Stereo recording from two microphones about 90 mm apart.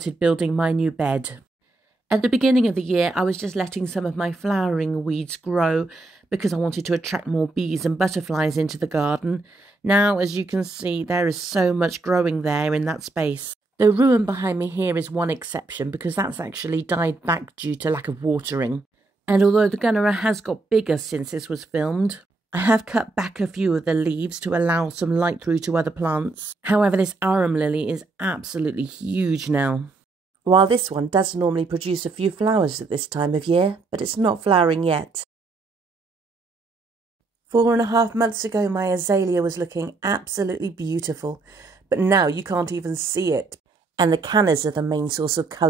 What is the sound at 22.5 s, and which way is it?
A woman's voice, 20° right (ahead or behind).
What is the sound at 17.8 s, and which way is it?
Speech, 25° right (ahead or behind).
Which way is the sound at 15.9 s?
20° right (ahead or behind).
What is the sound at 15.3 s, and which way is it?
Speech, 45° right (ahead or behind).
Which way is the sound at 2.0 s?
Centre (ahead or behind).